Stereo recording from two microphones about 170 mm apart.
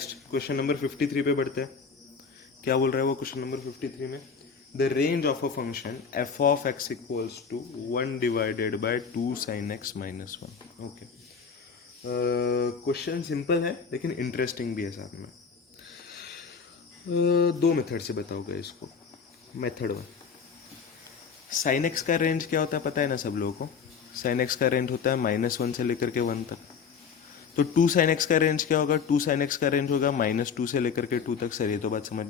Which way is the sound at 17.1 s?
70° left (ahead or behind).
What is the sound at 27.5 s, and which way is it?
Speech, 50° left (ahead or behind).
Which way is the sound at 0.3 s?
65° left (ahead or behind).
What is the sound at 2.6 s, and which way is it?
Speech, 65° left (ahead or behind).